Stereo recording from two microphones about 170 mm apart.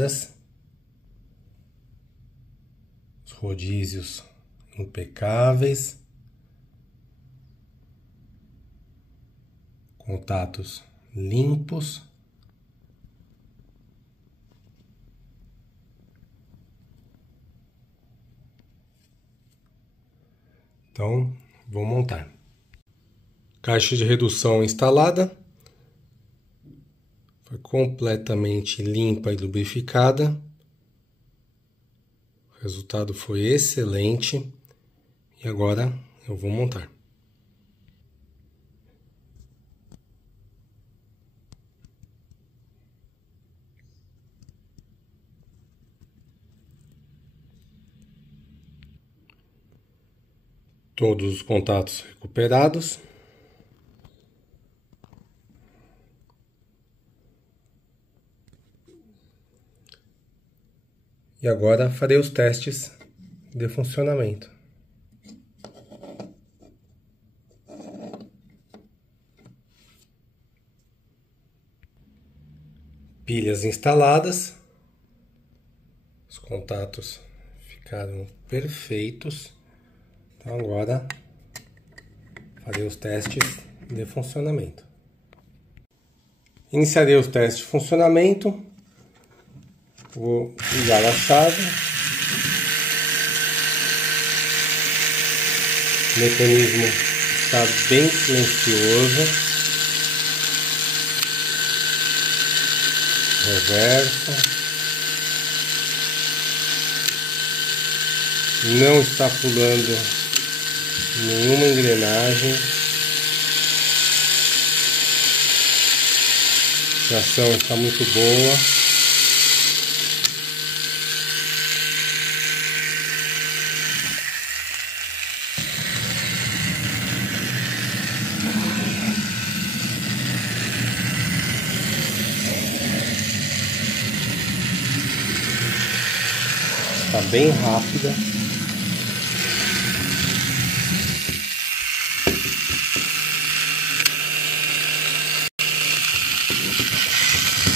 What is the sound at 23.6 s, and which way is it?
Speech, 5° right (ahead or behind).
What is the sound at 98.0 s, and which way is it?
Speech, 15° right (ahead or behind).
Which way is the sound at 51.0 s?
5° right (ahead or behind).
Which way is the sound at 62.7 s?
5° left (ahead or behind).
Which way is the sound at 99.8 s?
30° right (ahead or behind).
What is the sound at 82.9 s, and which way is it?
Speech, centre (ahead or behind).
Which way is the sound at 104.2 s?
25° right (ahead or behind).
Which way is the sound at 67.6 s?
Centre (ahead or behind).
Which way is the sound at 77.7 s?
5° right (ahead or behind).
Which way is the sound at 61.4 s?
Centre (ahead or behind).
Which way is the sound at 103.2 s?
25° right (ahead or behind).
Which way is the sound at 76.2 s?
10° left (ahead or behind).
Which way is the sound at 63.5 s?
5° right (ahead or behind).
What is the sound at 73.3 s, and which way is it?
Speech, 10° left (ahead or behind).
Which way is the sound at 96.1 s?
10° right (ahead or behind).